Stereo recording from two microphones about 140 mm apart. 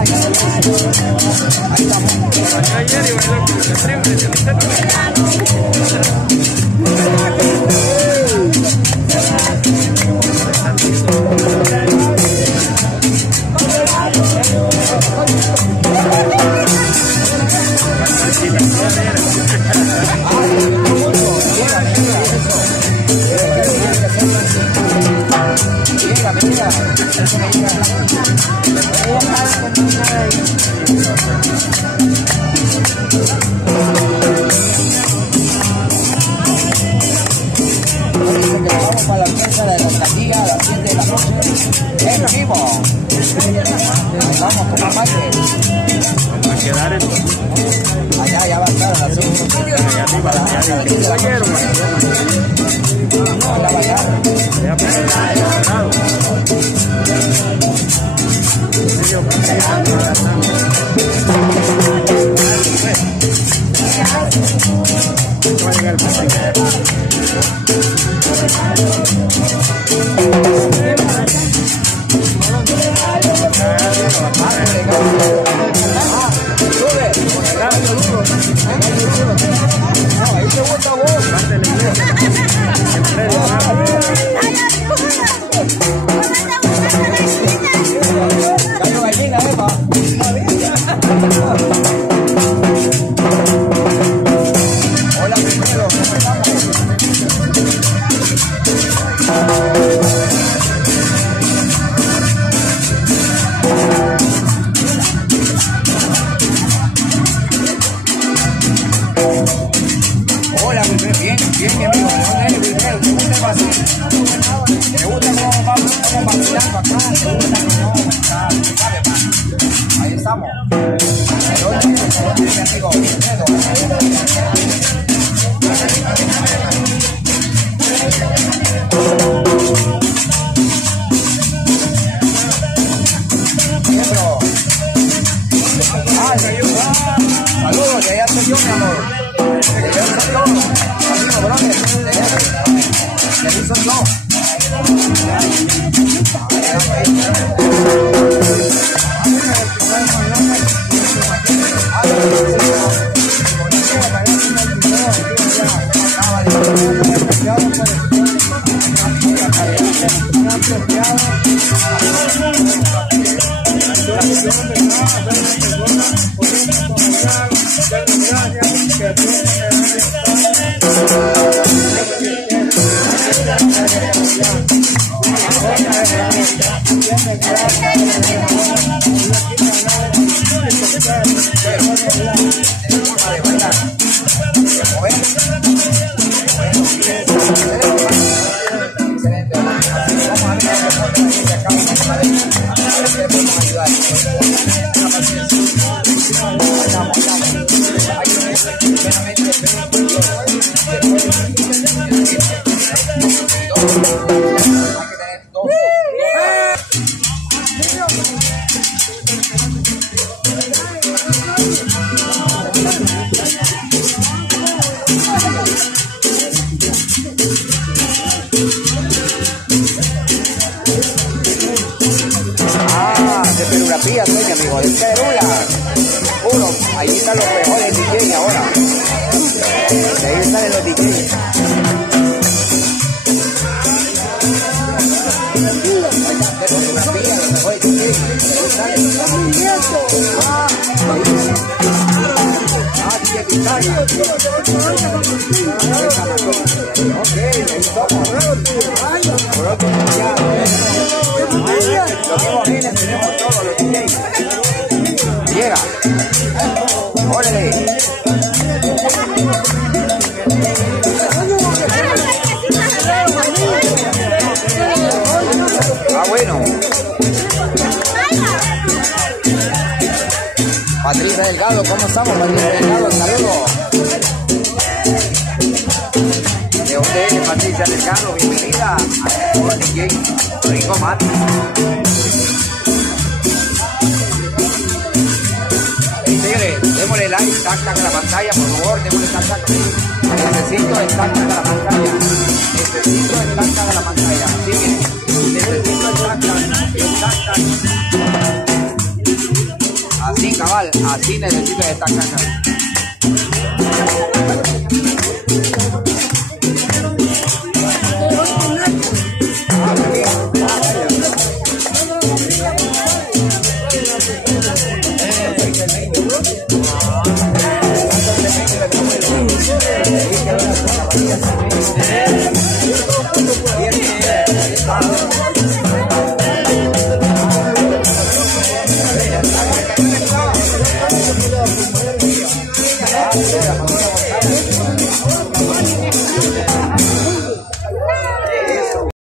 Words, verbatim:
ayer y bailó con el triple de vamos para la fiesta de Nostalgia a las siete de la noche en vivo. Vamos con la maque. Va a quedar en allá, ya va a estar a las cinco. Allá arriba, allá arriba. Ayer, no, la bailar. Ya para ahí estamos. Saludos, que ya estoy yo, mi amor. Que ya estoy yo. Amigo, brother. Que hizo yo. Excelente. Vamos a ver que acá vamos a ver qué podemos ayudar. Una paciencia. Estamos, estamos. Hay que ver plenamente Perulapía, soy mi amigo, de Perula. Uno, ahí están los mejores D Js ahora. Ahí están los D Js. Perulapía, los mejores D Js. Ah, D J Vicario. Ok, ahí estamos. Por otro lado, los mismos genes tenemos todos los D Js. Llega. Órale. Ah, bueno. Patricia Delgado, ¿cómo estamos, Patricia Delgado? Saludos. De usted, Patricia Delgado, bienvenida a nuevo D J Rico Mati. Démosle like, tac tac a la pantalla, por favor, démosle tac tac. Necesito el tac tac a la pantalla. Necesito el tac tac a la pantalla. Sigue. Necesito el tac tac. El tac tac. Así, cabal, así necesito el tac tac.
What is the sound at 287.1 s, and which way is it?
Music, centre (ahead or behind).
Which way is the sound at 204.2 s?
5° left (ahead or behind).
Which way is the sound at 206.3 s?
20° right (ahead or behind).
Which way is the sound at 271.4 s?
35° left (ahead or behind).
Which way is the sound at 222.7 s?
25° left (ahead or behind).